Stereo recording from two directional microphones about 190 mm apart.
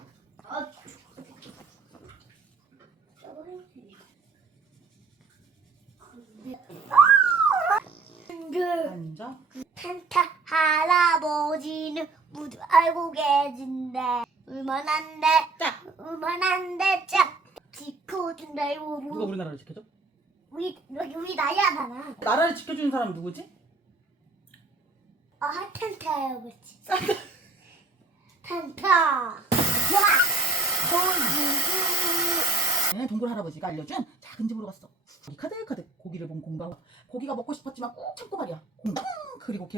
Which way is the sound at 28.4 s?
10° right (ahead or behind).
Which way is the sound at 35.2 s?
20° left (ahead or behind).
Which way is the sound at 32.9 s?
20° left (ahead or behind).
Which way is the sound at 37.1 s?
25° left (ahead or behind).